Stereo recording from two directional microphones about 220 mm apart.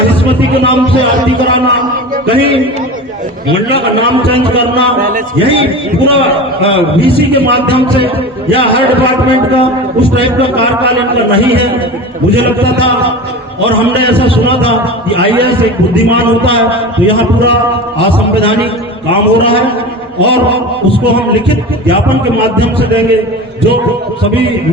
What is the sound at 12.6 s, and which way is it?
Music, 25° left (ahead or behind).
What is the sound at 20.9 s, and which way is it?
A man's voice, 25° left (ahead or behind).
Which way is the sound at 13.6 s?
25° left (ahead or behind).